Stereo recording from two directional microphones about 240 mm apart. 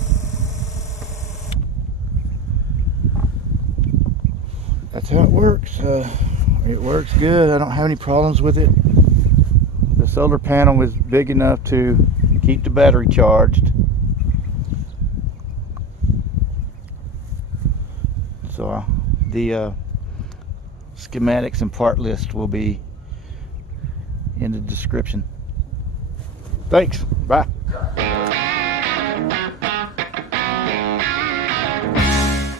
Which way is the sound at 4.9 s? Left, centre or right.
Right.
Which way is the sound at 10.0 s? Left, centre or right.
Centre.